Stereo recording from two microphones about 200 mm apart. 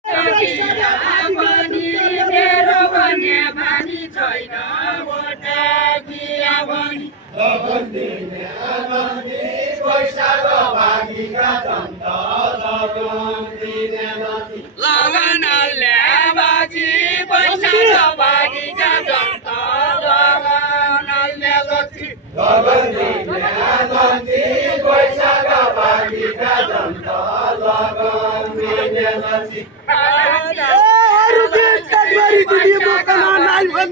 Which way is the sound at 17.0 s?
70° left (ahead or behind).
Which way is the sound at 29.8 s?
75° left (ahead or behind).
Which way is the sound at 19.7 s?
65° left (ahead or behind).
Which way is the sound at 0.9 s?
65° left (ahead or behind).